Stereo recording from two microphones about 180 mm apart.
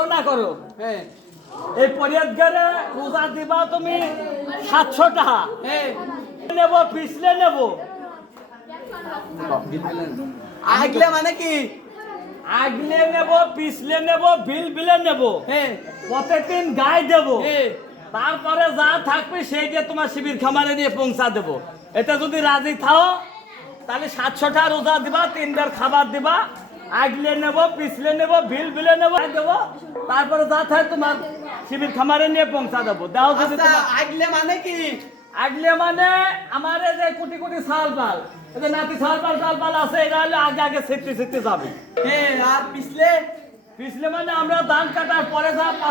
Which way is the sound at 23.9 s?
5° right (ahead or behind).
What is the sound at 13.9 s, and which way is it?
A man's voice, 15° right (ahead or behind).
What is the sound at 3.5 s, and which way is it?
A man's voice, 10° right (ahead or behind).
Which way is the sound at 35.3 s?
10° right (ahead or behind).